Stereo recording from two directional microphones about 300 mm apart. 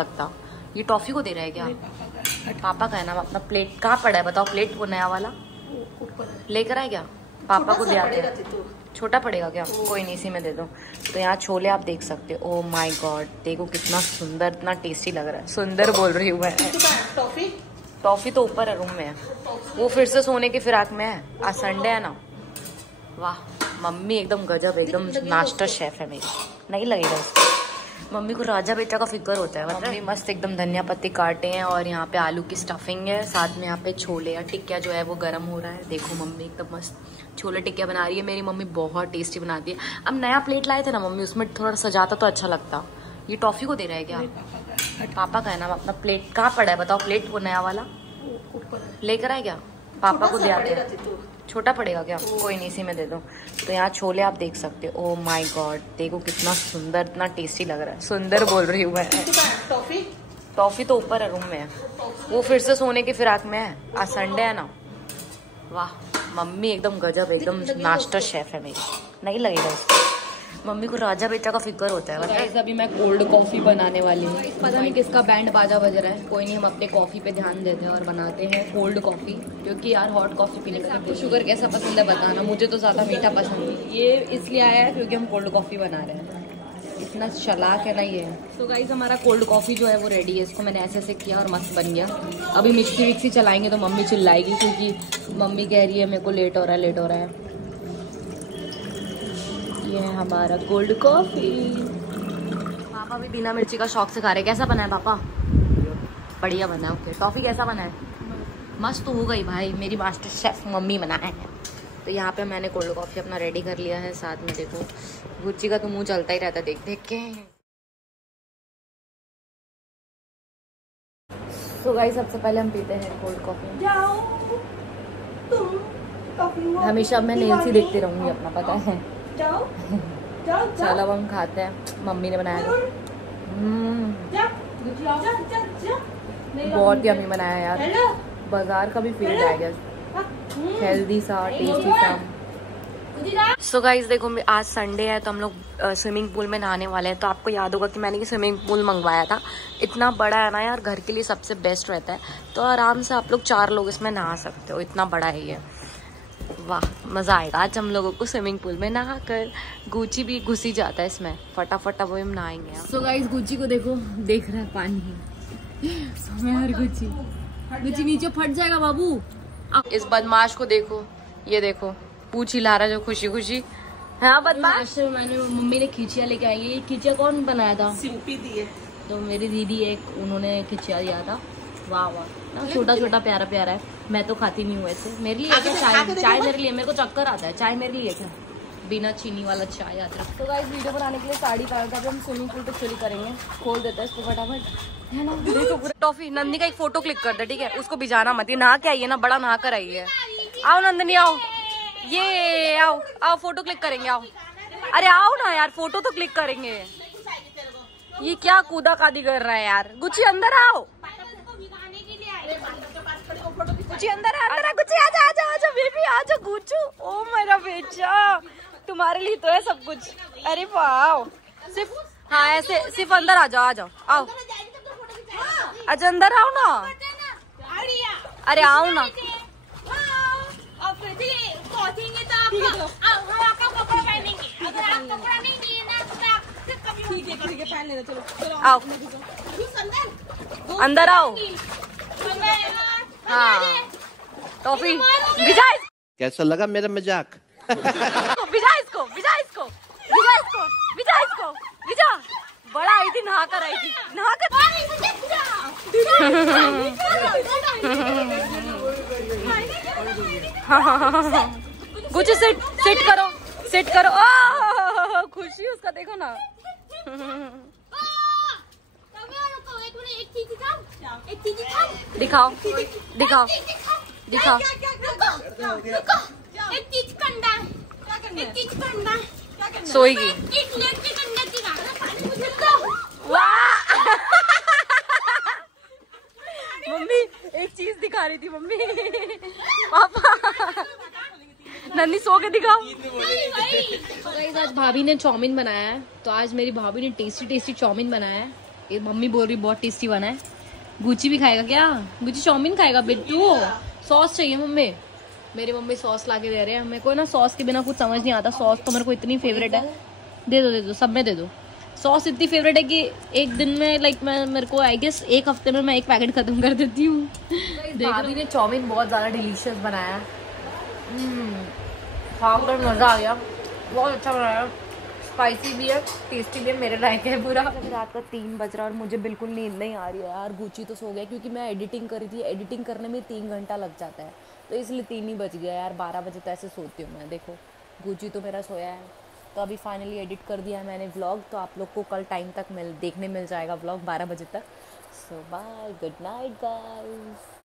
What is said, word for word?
लगता। ये टॉफी को दे रहा है क्या? पापा का, पापा का है ना। अपना प्लेट कहाँ पड़ा है बताओ? प्लेट वो नया वाला लेकर आए क्या? पापा को दे आते हैं। छोटा पड़ेगा क्या? कोई नहीं, इसी में दे दो। तो यहाँ छोले आप देख सकते हो। ओ माय गॉड, देखो कितना सुंदर, इतना टेस्टी लग रहा है। सुंदर बोल रही हूँ मैं। टॉफी टॉफी तो ऊपर है, रूम में है। वो फिर से सोने की फिराक में है। आज संडे है ना। वाह, मम्मी एकदम गजब, एकदम मास्टर शेफ है मेरी। नहीं लगेगा उसको। मम्मी को राजा बेटा का फिक्र होता है। मम्मी मस्त एकदम धनिया पत्ती काटे हैं और यहाँ पे आलू की स्टफिंग है, साथ में यहाँ पे छोले या टिक्किया जो है वो गर्म हो रहा है। देखो मम्मी एकदम मस्त छोले टिक्किया बना रही है। मेरी मम्मी बहुत टेस्टी बनाती है। अब नया प्लेट लाए थे ना मम्मी, उसमें थोड़ा सजाता तो अच्छा लगता। ये टॉफी को दे रहा है क्या? पापा का है ना। अपना प्लेट कहाँ पड़ा है बताओ? प्लेट वो नया वाला लेकर आए क्या? पापा को दे आते हैं। छोटा पड़ेगा क्या? कोई नहीं, इसी में दे दो। तो यहाँ छोले आप देख सकते हो। ओ माय गॉड, देखो कितना सुंदर, इतना टेस्टी लग रहा है। सुंदर बोल रही हूँ मैं। टॉफी टॉफी तो ऊपर है, रूम में है। वो फिर से सोने की फिराक में है। आज संडे है ना। वाह, मम्मी एकदम गजब, एकदम मास्टर शेफ है मेरी। नहीं लगेगा उसको। मम्मी को राजा बेटा का फिक्र होता है। गाइस अभी मैं कोल्ड कॉफी बनाने वाली हूँ। पता नहीं किसका बैंड बाजा बज रहा है। कोई नहीं, हम अपने कॉफी पे ध्यान देते हैं और बनाते हैं कोल्ड कॉफी, क्योंकि यार हॉट कॉफी पीने का। आपको शुगर कैसा पसंद है बताना। मुझे तो ज़्यादा मीठा पसंद है। ये इसलिए आया है क्योंकि हम कोल्ड कॉफी बना रहे हैं। इतना चालाक है ना ये। तो गाइस हमारा कोल्ड कॉफी जो है वो रेडी है। इसको मैंने ऐसे ऐसे किया और मस्त बन गया। अभी मिक्सी विक्सी चलाएंगे तो मम्मी चिल्लाएगी, क्योंकि मम्मी कह रही है मेरे को लेट हो रहा है लेट हो रहा है। ये है हमारा कोल्ड कॉफी। पापा भी बिना मिर्ची का शौक से खा रहे। कैसा बना है पापा? बढ़िया बना है। ओके, टॉफी कैसा बना है? मस्त तो हो गई भाई। मेरी मास्टर शेफ मम्मी बनाए हैं। तो यहाँ पे मैंने कोल्ड कॉफी अपना रेडी कर लिया है। साथ में देखो गुच्ची का तो मुंह चलता ही रहता है देख देख के। सो गाइस सबसे पहले हम पीते हैं कोल्ड कॉफी। जाओ तुम। हमेशा मैं नेल्स ही देखती रहूंगी अपना, पता है। जाओ जाओ चलो अब हम खाते हैं। मम्मी ने बनाया है। बहुत यम्मी बनाया है यार। बाजार का भी फील आ गया, हेल्दी सा, टेस्टी सा। सो so गाइज देखो आज संडे है तो हम लोग स्विमिंग पूल में नहाने वाले हैं। तो आपको याद होगा कि मैंने ये स्विमिंग पूल मंगवाया था। इतना बड़ा है ना यार, घर के लिए सबसे बेस्ट रहता है। तो आराम से आप लोग चार लोग इसमें नहा सकते हो, इतना बड़ा है ये। वाह मज़ा आएगा आज हम लोगों को स्विमिंग पूल में नहा कर। गुच्ची भी घुसी जाता है इसमें, फटाफट वो हम नहाएंगे। सो गाइज गुच्ची को देखो, देख रहा है पानी में। हर गुच्ची गुच्ची नीचे फट जाएगा बाबू। इस बदमाश को देखो, ये देखो पूछ हिला रहा जो खुशी खुशी। हाँ बदमाश। मैंने मम्मी ने खिचिया लेके आई है। ये खिचिया कौन बनाया था? सिंपी दी है। तो मेरी दीदी एक उन्होंने खिचिया दिया था। वाह वाह, छोटा छोटा प्यारा प्यारा है। मैं तो खाती नहीं हूँ ऐसे। मेरे लिए क्या चाय? चाय मेरे लिए, मेरे को चक्कर आता है। चाय मेरे लिए क्या? बिना चीनी वाला चाय अदरक। तो गाइस वीडियो बनाने के लिए साड़ी पहन कर हम स्विमिंग पूल पे चोरी करेंगे। खोल देता है इसको फटाफट, है ना। देखो पूरा टॉफी। नंदनी का एक फोटो क्लिक कर दे, ठीक है। उसको भिजाना मत, ये नहा के आई है ना, बड़ा नहा कर आई है। आओ नंदनी आओ, ये आओ आओ फोटो क्लिक करेंगे, आओ। अरे आओ ना यार, फोटो तो क्लिक करेंगे। ये क्या कूदा कादी कर रहा है यार। गुच्ची अंदर आओ, गुच्ची अंदर आ, अंदर आ, गुच्ची आजा आजा आजा बेबी आजा गुच्चू। ओ मेरा बेचा, तुम्हारे लिए तो है सब कुछ। अरे वाह, सिर्फ हाँ ऐसे सिर्फ अंदर आ जाओ, आ जाओ आओ, अच्छा अंदर आओ ना। अरे आओ ना, आओ अंदर आओ। हाँ टॉफी भिजा। कैसा लगा मेरा मजाक? भिजा इसको, भिजा इसको, भिजा इसको, भिजा इसको, भिजा। बड़ा आई थी, नहा कर आई थी, नहा कर। कुछ सिट सिट करो, सिट करो। ओ खुशी उसका देखो ना। दिखाओ दिखाओ दिखाओ। एक चीज करना, एक चीज करना। सोएगी। मम्मी एक चीज दिखा रही थी मम्मी। पापा नन्नी सो के दिखाओ। तो आज भाभी ने चाउमीन बनाया है, तो आज मेरी भाभी ने टेस्टी टेस्टी चाउमीन बनाया है। ये मम्मी बोल रही बहुत टेस्टी बना है। गुच्ची भी खाएगा क्या? गुच्ची चाउमीन खाएगा बिट्टू। सॉस चाहिए मम्मी। मेरी मम्मी सॉस ला के दे रहे हैं। मेरे को ना सॉस के बिना कुछ समझ नहीं आता। सॉस तो मेरे को इतनी फेवरेट है। दे दो दे दो, सब में दे दो। सॉस इतनी फेवरेट है कि एक दिन में लाइक मैं मेरे को आई गेस एक हफ्ते में मैं एक पैकेट खत्म कर देती हूँ। भाभी ने चाउमीन बहुत ज़्यादा डिलीशियस बनाया है। खाकर मज़ा आ गया, बहुत अच्छा बनाया। स्पाइसी भी है, टेस्टी भी है, मेरे लायक है पूरा। रात का तीन बज रहा और मुझे बिल्कुल नींद नहीं आ रही है यार। गुच्ची तो सो गया क्योंकि मैं एडिटिंग करी थी। एडिटिंग करने में तीन घंटा लग जाता है, तो इसलिए तीन ही बज गया यार। बारह बजे तो ऐसे सोती हूँ मैं। देखो गुच्ची तो मेरा सोया है। तो अभी फाइनली एडिट कर दिया है मैंने व्लॉग। तो आप लोग को कल टाइम तक मिल देखने मिल जाएगा व्लॉग बारह बजे तक। सो बाय, गुड नाइट गाइस।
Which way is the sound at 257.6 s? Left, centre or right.
Centre.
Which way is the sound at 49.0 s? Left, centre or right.
Centre.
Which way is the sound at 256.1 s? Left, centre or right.
Centre.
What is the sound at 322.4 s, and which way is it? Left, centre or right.
A woman's voice, centre.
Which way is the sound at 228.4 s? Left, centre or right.
Centre.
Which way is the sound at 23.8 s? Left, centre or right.
Centre.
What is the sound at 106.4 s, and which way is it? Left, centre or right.
A woman's voice, centre.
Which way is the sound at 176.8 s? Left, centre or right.
Centre.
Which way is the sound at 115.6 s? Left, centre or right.
Centre.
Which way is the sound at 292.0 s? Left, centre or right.
Centre.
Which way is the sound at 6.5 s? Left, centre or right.
Centre.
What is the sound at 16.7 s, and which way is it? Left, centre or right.
Dishes, left.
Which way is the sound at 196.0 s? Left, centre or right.
Centre.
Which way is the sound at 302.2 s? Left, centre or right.
Centre.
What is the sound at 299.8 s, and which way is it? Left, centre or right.
A woman's voice, centre.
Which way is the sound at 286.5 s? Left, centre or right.
Centre.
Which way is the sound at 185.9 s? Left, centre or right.
Centre.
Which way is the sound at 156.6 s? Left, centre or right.
Centre.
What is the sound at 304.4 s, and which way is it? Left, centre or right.
A woman's voice, centre.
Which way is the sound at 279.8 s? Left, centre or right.
Centre.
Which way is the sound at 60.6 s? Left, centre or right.
Centre.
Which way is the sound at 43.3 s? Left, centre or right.
Centre.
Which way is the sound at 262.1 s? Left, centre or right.
Centre.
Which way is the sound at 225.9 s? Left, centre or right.
Centre.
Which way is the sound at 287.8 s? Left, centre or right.
Centre.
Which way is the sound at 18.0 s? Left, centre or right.
Centre.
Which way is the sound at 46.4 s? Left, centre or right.
Centre.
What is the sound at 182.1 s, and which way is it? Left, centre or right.
Speech, right.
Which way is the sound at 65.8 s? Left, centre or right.
Centre.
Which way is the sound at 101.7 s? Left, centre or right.
Centre.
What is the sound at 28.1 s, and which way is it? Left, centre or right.
A woman's voice, centre.